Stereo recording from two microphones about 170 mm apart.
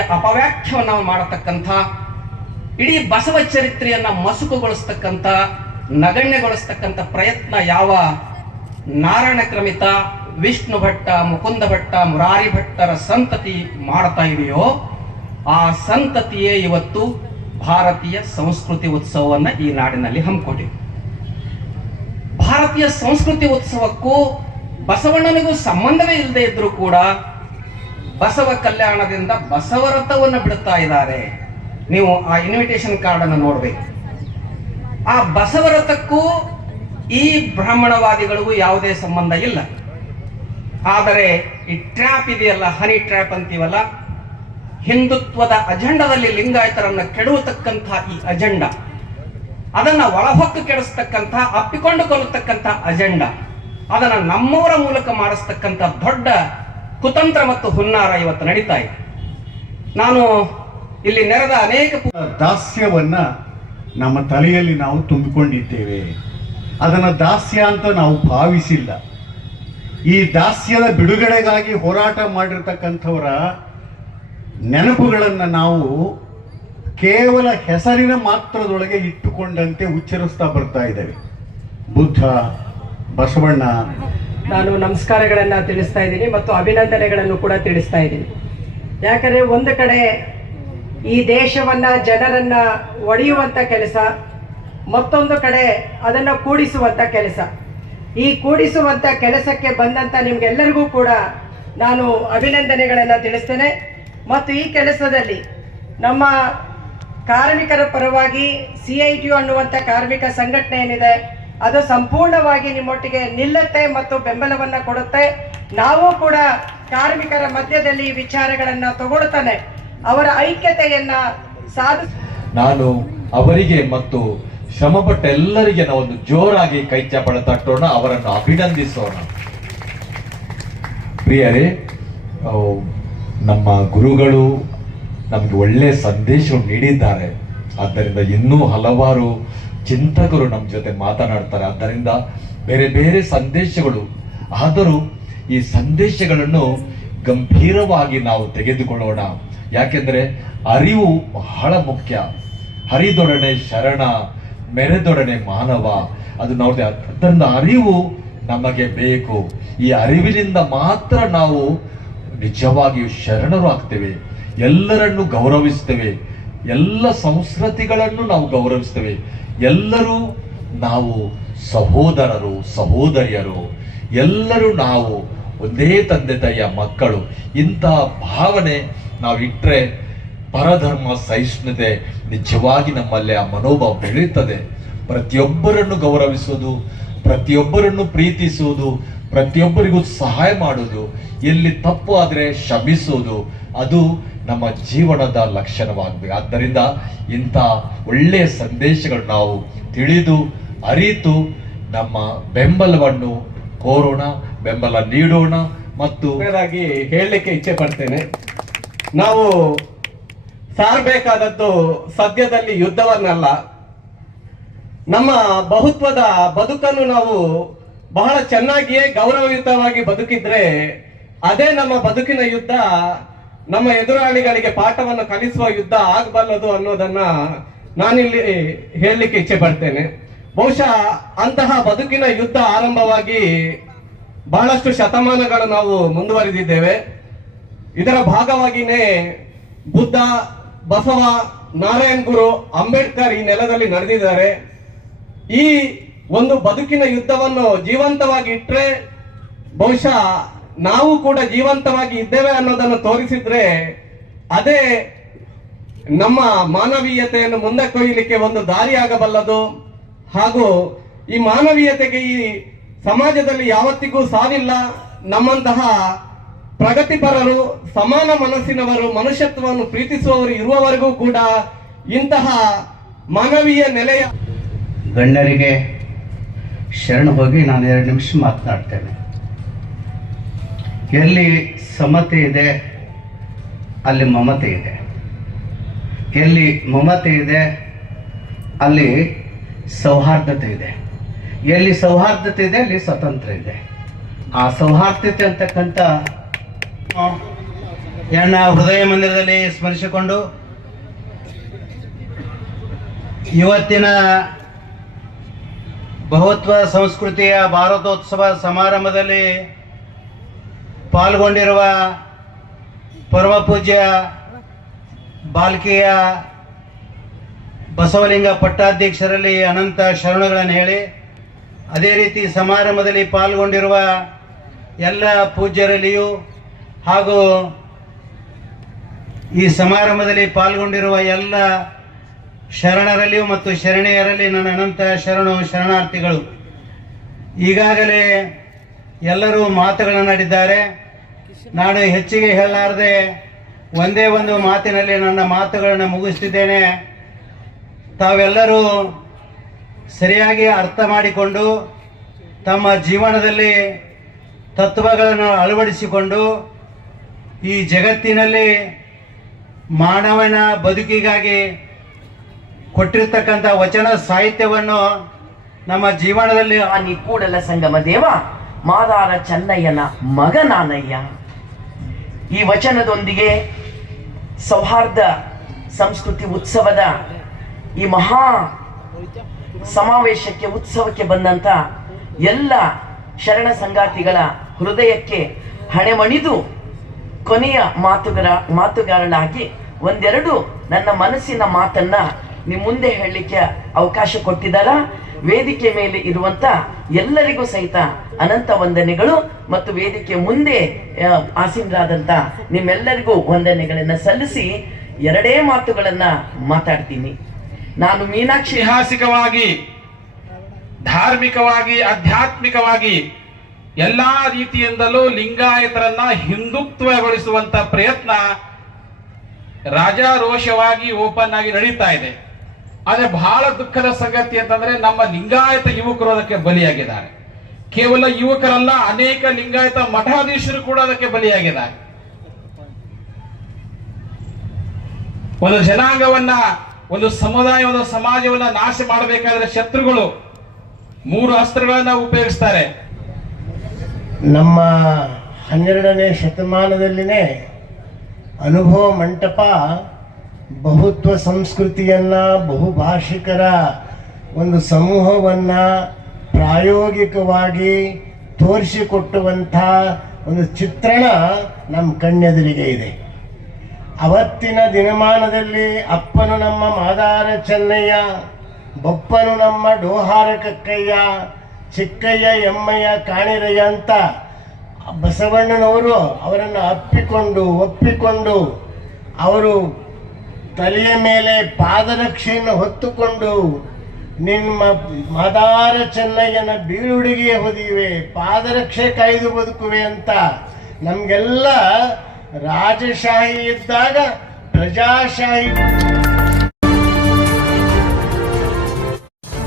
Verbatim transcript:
ಅಪವ್ಯಾಖ್ಯವನ್ನು ಮಾಡತಕ್ಕಂಥ, ಇಡೀ ಬಸವ ಚರಿತ್ರೆಯನ್ನ ಮಸುಕುಗೊಳಿಸ್ತಕ್ಕಂಥ, ನಗಣ್ಯಗೊಳಿಸ್ತಕ್ಕಂಥ ಪ್ರಯತ್ನ ಯಾವ ನಾರಾಯಣ ಕ್ರಮಿತ, ವಿಷ್ಣು ಭಟ್ಟ, ಮುಕುಂದ ಭಟ್ಟ, ಮುರಾರಿ ಭಟ್ಟರ ಸಂತತಿ ಮಾಡ್ತಾ ಇದೆಯೋ ಆ ಸಂತತಿಯೇ ಇವತ್ತು ಭಾರತೀಯ ಸಂಸ್ಕೃತಿ ಉತ್ಸವವನ್ನ ಈ ನಾಡಿನಲ್ಲಿ ಹಮ್ಮಿಕೊಂಡಿದೆ. ಭಾರತೀಯ ಸಂಸ್ಕೃತಿ ಉತ್ಸವಕ್ಕೂ ಬಸವಣ್ಣನಿಗೂ ಸಂಬಂಧವೇ ಇಲ್ಲದೆ ಇದ್ರೂ ಕೂಡ ಬಸವ ಕಲ್ಯಾಣದಿಂದ ಬಸವರಥವನ್ನು ಬಿಡುತ್ತಾ ಇದ್ದಾರೆ. ನೀವು ಆ ಇನ್ವಿಟೇಷನ್ ಕಾರ್ಡ್ ಅನ್ನು ನೋಡ್ಬೇಕು. ಆ ಬಸವರಥಕ್ಕೂ ಈ ಬ್ರಾಹ್ಮಣವಾದಿಗಳಿಗೂ ಯಾವುದೇ ಸಂಬಂಧ ಇಲ್ಲ. ಆದರೆ ಈ ಟ್ರ್ಯಾಪ್ ಇದೆಯಲ್ಲ, ಹನಿ ಟ್ರ್ಯಾಪ್ ಅಂತೀವಲ್ಲ, ಹಿಂದುತ್ವದ ಅಜೆಂಡಾದಲ್ಲಿ ಲಿಂಗಾಯತರನ್ನ ಕೆಡುವತಕ್ಕಂಥ ಈ ಅಜೆಂಡಾ, ಅದನ್ನ ಒಳಹೊಕ್ಕು ಕೆಡಿಸ್ತಕ್ಕಂಥ, ಅಪ್ಪಿಕೊಂಡು ಕೊಲ್ಲತಕ್ಕಂಥ ಅಜೆಂಡಾ, ಅದನ್ನ ನಮ್ಮವರ ಮೂಲಕ ಮಾಡಿಸ್ತಕ್ಕಂಥ ದೊಡ್ಡ ಕುತಂತ್ರ ಮತ್ತು ಹುನ್ನಾರ ಇವತ್ತು ನಡೀತಾ ಇದೆ. ನಾನು ಇಲ್ಲಿ ನೆರೆದ ಅನೇಕ ದಾಸ್ಯವನ್ನ ನಮ್ಮ ತಲೆಯಲ್ಲಿ ನಾವು ತುಂಬಿಕೊಂಡಿದ್ದೇವೆ. ಅದನ್ನ ದಾಸ್ಯ ಅಂತ ನಾವು ಭಾವಿಸಿಲ್ಲ. ಈ ದಾಸ್ಯದ ಬಿಡುಗಡೆಗಾಗಿ ಹೋರಾಟ ಮಾಡಿರ್ತಕ್ಕಂಥವರ ನೆನಪುಗಳನ್ನು ನಾವು ಕೇವಲ ಹೆಸರಿನ ಮಾತ್ರದೊಳಗೆ ಇಟ್ಟುಕೊಂಡಂತೆ ಉಚ್ಚರಿಸ್ತಾ ಬರ್ತಾ ಇದ್ದೇವೆ. ಬುದ್ಧ, ಬಸವಣ್ಣ. ನಾನು ನಮಸ್ಕಾರಗಳನ್ನು ತಿಳಿಸ್ತಾ ಇದ್ದೀನಿ ಮತ್ತು ಅಭಿನಂದನೆಗಳನ್ನು ಕೂಡ ತಿಳಿಸ್ತಾ ಇದ್ದೀನಿ. ಯಾಕಂದರೆ ಒಂದು ಕಡೆ ಈ ದೇಶವನ್ನ, ಜನರನ್ನ ಒಡೆಯುವಂಥ ಕೆಲಸ, ಮತ್ತೊಂದು ಕಡೆ ಅದನ್ನು ಕೂಡಿಸುವಂಥ ಕೆಲಸ. ಈ ಕೂಡಿಸುವಂಥ ಕೆಲಸಕ್ಕೆ ಬಂದಂಥ ನಿಮ್ಗೆಲ್ಲರಿಗೂ ಕೂಡ ನಾನು ಅಭಿನಂದನೆಗಳನ್ನು ತಿಳಿಸ್ತೇನೆ. ಮತ್ತು ಈ ಕೆಲಸದಲ್ಲಿ ನಮ್ಮ ಕಾರ್ಮಿಕರ ಪರವಾಗಿ ಸಿ ಐ ಟಿ ಯು ಅನ್ನುವಂಥ ಕಾರ್ಮಿಕ ಸಂಘಟನೆ ಏನಿದೆ ಅದು ಸಂಪೂರ್ಣವಾಗಿ ನಿಮ್ಮೊಟ್ಟಿಗೆ ನಿಲ್ಲುತ್ತೆ ಮತ್ತು ಬೆಂಬಲವನ್ನು ಕೊಡುತ್ತೆ. ನಾವು ಕೂಡ ಕಾರ್ಮಿಕರ ಮಧ್ಯದಲ್ಲಿ ವಿಚಾರಗಳನ್ನು ತಗೊಳ್ತಾನೆ ಅವರ ಐಕ್ಯತೆಯನ್ನ ಸಾಧಿ ನಾನು ಅವರಿಗೆ ಮತ್ತು ಶ್ರಮಪಟ್ಟ ಎಲ್ಲರಿಗೆ ನಾವು ಒಂದು ಜೋರಾಗಿ ಕೈ ಚಪ್ಪಾಳೆ ತಟ್ಟೋಣ, ಅವರನ್ನು ಅಭಿನಂದಿಸೋಣ. ಪ್ರಿಯರೇ, ನಮ್ಮ ಗುರುಗಳು ನಮಗೆ ಒಳ್ಳೆ ಸಂದೇಶವನ್ನು ನೀಡಿದ್ದಾರೆ. ಆದ್ದರಿಂದ ಇನ್ನೂ ಹಲವಾರು ಚಿಂತಕರು ನಮ್ಮ ಜೊತೆ ಮಾತನಾಡ್ತಾರೆ. ಆದ್ದರಿಂದ ಬೇರೆ ಬೇರೆ ಸಂದೇಶಗಳು, ಆದರೂ ಈ ಸಂದೇಶಗಳನ್ನು ಗಂಭೀರವಾಗಿ ನಾವು ತೆಗೆದುಕೊಳ್ಳೋಣ. ಯಾಕೆಂದರೆ ಅರಿವು ಬಹಳ ಮುಖ್ಯ. ಹರಿದೊಡನೆ ಶರಣ, ಮೆರೆದೊಡನೆ ಮಾನವ. ಅದು ನಾವು ಅದರಿಂದ ಅರಿವು ನಮಗೆ ಬೇಕು. ಈ ಅರಿವಿನಿಂದ ಮಾತ್ರ ನಾವು ನಿಜವಾಗಿಯೂ ಶರಣರು ಆಗ್ತೇವೆ, ಎಲ್ಲರನ್ನು ಗೌರವಿಸ್ತೇವೆ, ಎಲ್ಲ ಸಂಸ್ಕೃತಿಗಳನ್ನು ನಾವು ಗೌರವಿಸ್ತೇವೆ. ಎಲ್ಲರೂ ನಾವು ಸಹೋದರರು, ಸಹೋದರಿಯರು, ಎಲ್ಲರೂ ನಾವು ಒಂದೇ ತಂದೆ ತಾಯಿಯ ಮಕ್ಕಳು. ಇಂಥ ಭಾವನೆ ನಾವು ಇಟ್ಟರೆ ಪರಧರ್ಮ ಸಹಿಷ್ಣುತೆ ನಿಜವಾಗಿ ನಮ್ಮಲ್ಲಿ ಆ ಮನೋಭಾವ ಬೆಳೆಯುತ್ತದೆ. ಪ್ರತಿಯೊಬ್ಬರನ್ನು ಗೌರವಿಸುವುದು, ಪ್ರತಿಯೊಬ್ಬರನ್ನು ಪ್ರೀತಿಸುವುದು, ಪ್ರತಿಯೊಬ್ಬರಿಗೂ ಸಹಾಯ ಮಾಡುವುದು, ಎಲ್ಲಿ ತಪ್ಪು ಆದರೆ ಕ್ಷಮಿಸುವುದು, ಅದು ನಮ್ಮ ಜೀವನದ ಲಕ್ಷಣವಾಗಬೇಕು. ಆದ್ದರಿಂದ ಇಂಥ ಒಳ್ಳೆಯ ಸಂದೇಶಗಳು ನಾವು ತಿಳಿದು ಅರಿತು ನಮ್ಮ ಬೆಂಬಲವನ್ನು ಕೋರೋಣ, ಬೆಂಬಲ ನೀಡೋಣ. ಮತ್ತು ಹೇಳಲಿಕ್ಕೆ ಇಚ್ಛೆ ಪಡ್ತೇನೆ, ನಾವು ಸಾರಬೇಕಾದದ್ದು ಸದ್ಯದಲ್ಲಿ ಯುದ್ಧವನ್ನಲ್ಲ, ನಮ್ಮ ಬಹುತ್ವದ ಬದುಕನ್ನು ನಾವು ಬಹಳ ಚೆನ್ನಾಗಿಯೇ ಗೌರವಯುತವಾಗಿ ಬದುಕಿದ್ರೆ ಅದೇ ನಮ್ಮ ಬದುಕಿನ ಯುದ್ಧ, ನಮ್ಮ ಎದುರಾಳಿಗಳಿಗೆ ಪಾಠವನ್ನು ಕಲಿಸುವ ಯುದ್ಧ ಆಗಬಲ್ಲದು ಅನ್ನೋದನ್ನ ನಾನಿಲ್ಲಿ ಹೇಳಲಿಕ್ಕೆ ಇಚ್ಛೆ ಪಡ್ತೇನೆ. ಬಹುಶಃ ಅಂತಹ ಬದುಕಿನ ಯುದ್ಧ ಆರಂಭವಾಗಿ ಬಹಳಷ್ಟು ಶತಮಾನಗಳು ನಾವು ಮುಂದುವರೆದಿದ್ದೇವೆ. ಇದರ ಭಾಗವಾಗಿನೇ ಬುದ್ಧ, ಬಸವ, ನಾರಾಯಣ್ ಗುರು, ಅಂಬೇಡ್ಕರ್ ಈ ನೆಲದಲ್ಲಿ ನಡೆದಿದ್ದಾರೆ. ಈ ಒಂದು ಬದುಕಿನ ಯುದ್ಧವನ್ನು ಜೀವಂತವಾಗಿ ಇಟ್ಟರೆ ಬಹುಶಃ ನಾವು ಕೂಡ ಜೀವಂತವಾಗಿ ಇದ್ದೇವೆ ಅನ್ನೋದನ್ನು ತೋರಿಸಿದ್ರೆ ಅದೇ ನಮ್ಮ ಮಾನವೀಯತೆಯನ್ನು ಮುಂದೆ ಕೊಯ್ಯಲಿಕ್ಕೆ ಒಂದು ದಾರಿಯಾಗಬಲ್ಲದು. ಹಾಗೂ ಈ ಮಾನವೀಯತೆಗೆ ಈ ಸಮಾಜದಲ್ಲಿ ಯಾವತ್ತಿಗೂ ಸಾವಿಲ್ಲ. ನಮ್ಮಂತಹ ಪ್ರಗತಿಪರರು, ಸಮಾನ ಮನಸ್ಸಿನವರು, ಮನುಷ್ಯತ್ವವನ್ನು ಪ್ರೀತಿಸುವವರು ಇರುವವರೆಗೂ ಕೂಡ ಇಂತಹ ಮಾನವೀಯ ನೆಲೆಯ ಗಣ್ಯರಿಗೆ ಶರಣ ಹೋಗಿ ನಾನು ಎರಡು ನಿಮಿಷ ಮಾತನಾಡ್ತೇನೆ. ಎಲ್ಲಿ ಸಮತೆ ಇದೆ ಅಲ್ಲಿ ಮಮತೆ ಇದೆ, ಎಲ್ಲಿ ಮಮತೆ ಇದೆ ಅಲ್ಲಿ ಸೌಹಾರ್ದತೆ ಇದೆ, ಎಲ್ಲಿ ಸೌಹಾರ್ದತೆ ಇದೆ ಅಲ್ಲಿ ಸ್ವತಂತ್ರ ಇದೆ. ಆ ಸೌಹಾರ್ದತೆ ಅಂತಕ್ಕಂಥ ಎನ್ನ ಹೃದಯ ಮಂದಿರದಲ್ಲಿ ಸ್ಮರಿಸಿಕೊಂಡು ಇವತ್ತಿನ ಬಹುತ್ವ ಸಂಸ್ಕೃತಿಯ ಭಾರತೋತ್ಸವ ಸಮಾರಂಭದಲ್ಲಿ ಪಾಲ್ಗೊಂಡಿರುವ ಪರಮ ಪೂಜ್ಯ ಬಾಲ್ಕಿಯ ಬಸವಲಿಂಗ ಪಟ್ಟಾಧ್ಯಕ್ಷರಲ್ಲಿ ಅನಂತ ಶರಣಗಳನ್ನು ಹೇಳಿ, ಅದೇ ರೀತಿ ಸಮಾರಂಭದಲ್ಲಿ ಪಾಲ್ಗೊಂಡಿರುವ ಎಲ್ಲ ಪೂಜ್ಯರಲ್ಲಿಯೂ ಹಾಗೂ ಈ ಸಮಾರಂಭದಲ್ಲಿ ಪಾಲ್ಗೊಂಡಿರುವ ಎಲ್ಲ ಶರಣರಲ್ಲಿಯೂ ಮತ್ತು ಶರಣೆಯರಲ್ಲಿ ನನ್ನ ಅನಂತ ಶರಣು ಶರಣಾರ್ಥಿಗಳು. ಈಗಾಗಲೇ ಎಲ್ಲರೂ ಮಾತುಗಳನ್ನಾಡಿದ್ದಾರೆ. ನಾನು ಹೆಚ್ಚಿಗೆ ಹೇಳಲಾರದೆ ಒಂದೇ ಒಂದು ಮಾತಿನಲ್ಲಿ ನನ್ನ ಮಾತುಗಳನ್ನು ಮುಗಿಸ್ತಿದ್ದೇನೆ. ತಾವೆಲ್ಲರೂ ಸರಿಯಾಗಿ ಅರ್ಥ ಮಾಡಿಕೊಂಡು ತಮ್ಮ ಜೀವನದಲ್ಲಿ ತತ್ವಗಳನ್ನು ಅಳವಡಿಸಿಕೊಂಡು ಈ ಜಗತ್ತಿನಲ್ಲಿ ಮಾನವನ ಬದುಕಿಗಾಗಿ ಕೊಟ್ಟಿರ್ತಕ್ಕಂಥ ವಚನ ಸಾಹಿತ್ಯವನ್ನು ನಮ್ಮ ಜೀವನದಲ್ಲಿ ಆ ನಿಕ್ಕೂಡಲ ಸಂಗಮ ದೇವ ಮಾದಾರ ಚೆನ್ನಯ್ಯನ ಮಗನಾನಯ್ಯ ಈ ವಚನದೊಂದಿಗೆ ಸೌಹಾರ್ದ ಸಂಸ್ಕೃತಿ ಉತ್ಸವದ ಈ ಮಹಾ ಸಮಾವೇಶಕ್ಕೆ ಉತ್ಸವಕ್ಕೆ ಬಂದಂತ ಎಲ್ಲ ಶರಣ ಸಂಗಾತಿಗಳ ಹೃದಯಕ್ಕೆ ಹಣೆಮಣಿದು ಕೊನೆಯ ಮಾತುಗಾರ ಮಾತುಗಾರನಾಗಿ ಒಂದೆರಡು ನನ್ನ ಮನಸ್ಸಿನ ಮಾತನ್ನ ನಿಮ್ಮ ಮುಂದೆ ಹೇಳಲಿಕ್ಕೆ ಅವಕಾಶ ಕೊಟ್ಟಿದ್ದಾರ. ವೇದಿಕೆ ಮೇಲೆ ಇರುವಂತ ಎಲ್ಲರಿಗೂ ಸಹಿತ ಅನಂತ ವಂದನೆಗಳು ಮತ್ತು ವೇದಿಕೆ ಮುಂದೆ ಆಸೀನರಾದಂತ ನಿಮ್ಮೆಲ್ಲರಿಗೂ ವಂದನೆಗಳನ್ನ ಸಲ್ಲಿಸಿ ಎರಡೇ ಮಾತುಗಳನ್ನ ಮಾತಾಡ್ತೀನಿ. ನಾನು ಮೀನಾಕ್ಷಿ ಐತಿಹಾಸಿಕವಾಗಿ, ಧಾರ್ಮಿಕವಾಗಿ, ಆಧ್ಯಾತ್ಮಿಕವಾಗಿ ಎಲ್ಲಾ ರೀತಿಯಿಂದಲೂ ಲಿಂಗಾಯತರನ್ನ ಹಿಂದುತ್ವಗೊಳಿಸುವಂತ ಪ್ರಯತ್ನ ರಾಜಾರೋಷವಾಗಿ ಓಪನ್ ಆಗಿ ನಡೀತಾ ಇದೆ. ಆದ್ರೆ ಬಹಳ ದುಃಖದ ಸಂಗತಿ ಅಂತಂದ್ರೆ ನಮ್ಮ ಲಿಂಗಾಯತ ಯುವಕರು ಅದಕ್ಕೆ ಬಲಿಯಾಗಿದ್ದಾರೆ. ಕೇವಲ ಯುವಕರಲ್ಲ, ಅನೇಕ ಲಿಂಗಾಯತ ಮಠಾಧೀಶರು ಕೂಡ ಅದಕ್ಕೆ ಬಲಿಯಾಗಿದ್ದಾರೆ. ಒಂದು ಜನಾಂಗವನ್ನ, ಒಂದು ಸಮುದಾಯ, ಒಂದು ಸಮಾಜವನ್ನ ನಾಶ ಮಾಡಬೇಕಾದ್ರೆ ಶತ್ರುಗಳು ಮೂರು ಅಸ್ತ್ರಗಳನ್ನ ಉಪಯೋಗಿಸ್ತಾರೆ. ನಮ್ಮ ಹನ್ನೆರಡನೇ ಶತಮಾನದಲ್ಲಿನೇ ಅನುಭವ ಮಂಟಪ ಬಹುತ್ವ ಸಂಸ್ಕೃತಿಯನ್ನ, ಬಹುಭಾಷಿಕರ ಒಂದು ಸಮೂಹವನ್ನ ಪ್ರಾಯೋಗಿಕವಾಗಿ ತೋರಿಸಿಕೊಟ್ಟುವಂಥ ಒಂದು ಚಿತ್ರಣ ನಮ್ಮ ಕಣ್ಣೆದುರಿಗೆ ಇದೆ. ಅವತ್ತಿನ ದಿನಮಾನದಲ್ಲಿ ಅಪ್ಪನು ನಮ್ಮ ಮಾದಾರ ಚೆನ್ನಯ್ಯ, ಬಪ್ಪನು ನಮ್ಮ ಡೋಹಾರ ಕಕ್ಕಯ್ಯ, ಚಿಕ್ಕಯ್ಯ ಎಮ್ಮಯ್ಯ ಕಾಣಿರಯ್ಯ ಅಂತ ಬಸವಣ್ಣನವರು ಅವರನ್ನು ಅಪ್ಪಿಕೊಂಡು ಒಪ್ಪಿಕೊಂಡು ಅವರು ತಲೆಯ ಮೇಲೆ ಪಾದರಕ್ಷೆಯನ್ನು ಹೊತ್ತುಕೊಂಡು ನಿಮ್ಮ ಮಾದಾರ ಚೆನ್ನಯ್ಯನ ಬೀಳುಡಿಗೆ ಹೊದಿವೆ, ಪಾದರಕ್ಷೆ ಕಾಯ್ದು ಬದುಕುವೆ ಅಂತ ನಮಗೆಲ್ಲ ರಾಜಶಾಹಿ ಇದ್ದಾಗ ಪ್ರಜಾಶಾಹಿ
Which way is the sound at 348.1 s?
25° left (ahead or behind).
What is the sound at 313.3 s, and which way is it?
A man's voice, 20° left (ahead or behind).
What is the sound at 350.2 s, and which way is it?
A man's voice, 20° left (ahead or behind).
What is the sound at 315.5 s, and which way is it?
A man's voice, 25° left (ahead or behind).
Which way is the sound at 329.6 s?
15° left (ahead or behind).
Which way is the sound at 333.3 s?
20° left (ahead or behind).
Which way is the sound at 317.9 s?
25° left (ahead or behind).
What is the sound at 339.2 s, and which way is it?
A man's voice, 25° left (ahead or behind).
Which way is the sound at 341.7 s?
25° left (ahead or behind).